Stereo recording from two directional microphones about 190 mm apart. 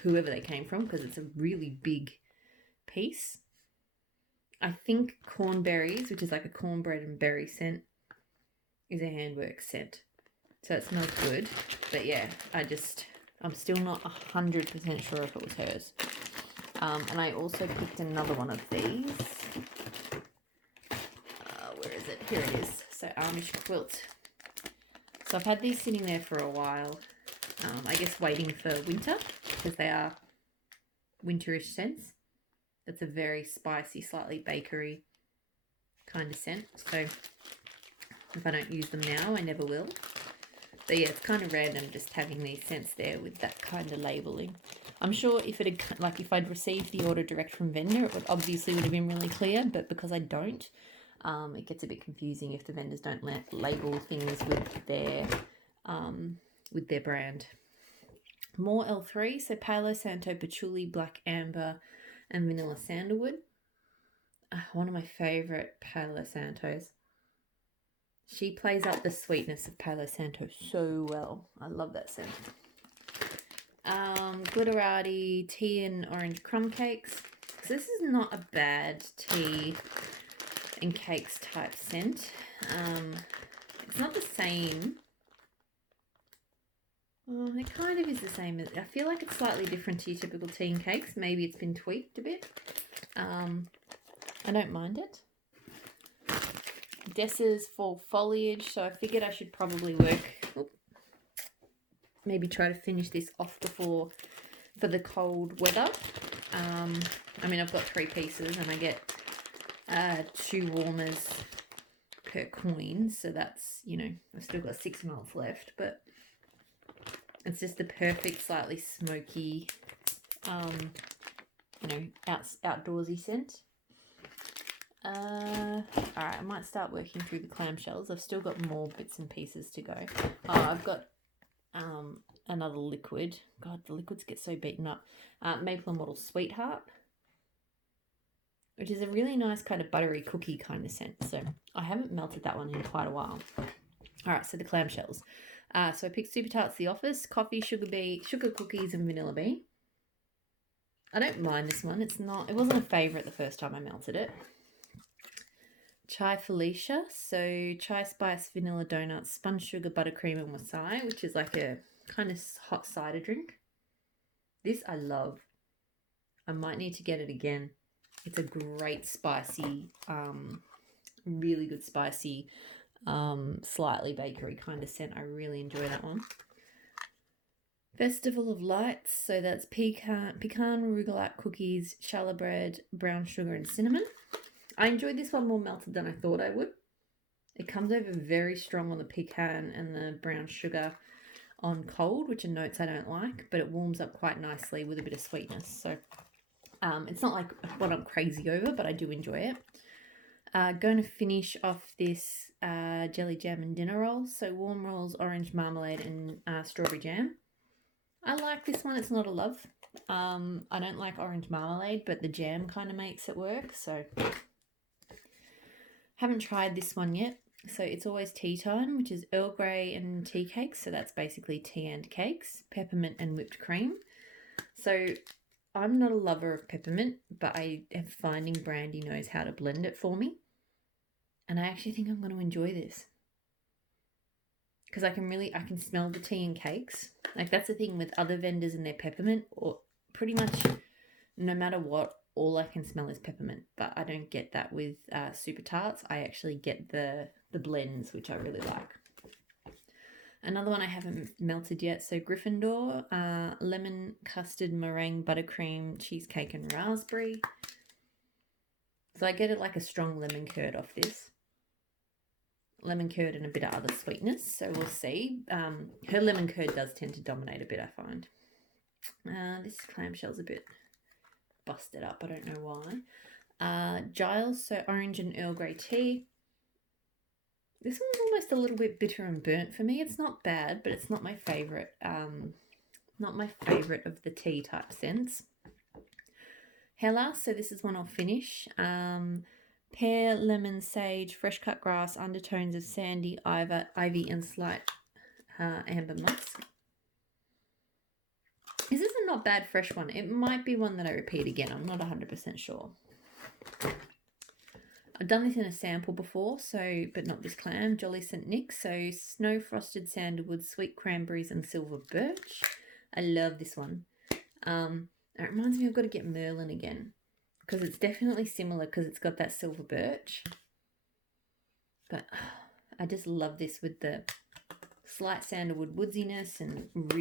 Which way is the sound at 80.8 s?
45° right (ahead or behind).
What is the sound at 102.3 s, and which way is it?
Speech, 50° right (ahead or behind).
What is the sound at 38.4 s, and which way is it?
Speech, 50° right (ahead or behind).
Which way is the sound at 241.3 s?
45° right (ahead or behind).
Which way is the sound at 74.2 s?
40° right (ahead or behind).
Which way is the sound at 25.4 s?
35° right (ahead or behind).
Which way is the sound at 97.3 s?
30° right (ahead or behind).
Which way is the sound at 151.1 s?
45° right (ahead or behind).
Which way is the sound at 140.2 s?
40° right (ahead or behind).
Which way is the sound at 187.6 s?
45° right (ahead or behind).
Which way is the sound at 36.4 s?
45° right (ahead or behind).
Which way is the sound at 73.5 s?
45° right (ahead or behind).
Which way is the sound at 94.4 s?
40° right (ahead or behind).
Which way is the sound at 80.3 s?
20° right (ahead or behind).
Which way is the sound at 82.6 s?
25° right (ahead or behind).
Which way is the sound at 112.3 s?
45° right (ahead or behind).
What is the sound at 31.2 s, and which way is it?
Speech, 45° right (ahead or behind).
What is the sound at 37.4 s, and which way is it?
Crumpling, 20° right (ahead or behind).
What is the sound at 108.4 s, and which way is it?
Speech, 30° right (ahead or behind).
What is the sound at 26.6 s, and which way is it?
Speech, 50° right (ahead or behind).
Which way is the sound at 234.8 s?
50° right (ahead or behind).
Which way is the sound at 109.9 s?
45° right (ahead or behind).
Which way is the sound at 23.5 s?
50° right (ahead or behind).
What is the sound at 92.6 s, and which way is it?
Crumpling, 30° right (ahead or behind).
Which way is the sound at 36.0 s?
45° right (ahead or behind).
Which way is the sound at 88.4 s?
45° right (ahead or behind).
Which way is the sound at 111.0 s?
25° right (ahead or behind).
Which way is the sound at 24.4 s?
5° right (ahead or behind).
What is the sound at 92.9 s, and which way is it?
Crumpling, 45° right (ahead or behind).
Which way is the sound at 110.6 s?
30° right (ahead or behind).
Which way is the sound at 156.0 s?
40° right (ahead or behind).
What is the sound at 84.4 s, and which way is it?
Speech, 45° right (ahead or behind).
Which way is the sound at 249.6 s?
40° right (ahead or behind).